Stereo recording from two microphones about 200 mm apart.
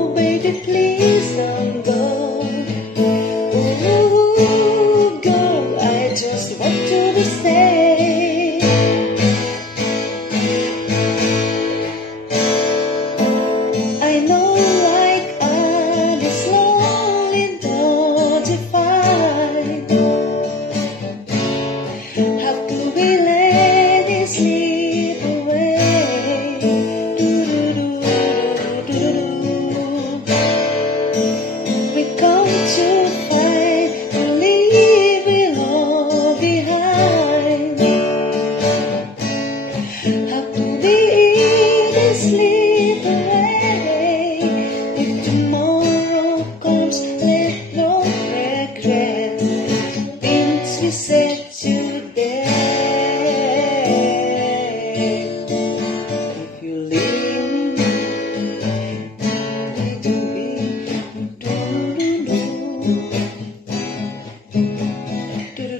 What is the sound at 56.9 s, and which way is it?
Music, 50° left (ahead or behind).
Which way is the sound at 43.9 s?
40° left (ahead or behind).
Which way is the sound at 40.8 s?
45° left (ahead or behind).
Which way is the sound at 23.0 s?
45° left (ahead or behind).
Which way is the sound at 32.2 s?
40° left (ahead or behind).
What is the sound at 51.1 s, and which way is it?
Music, 45° left (ahead or behind).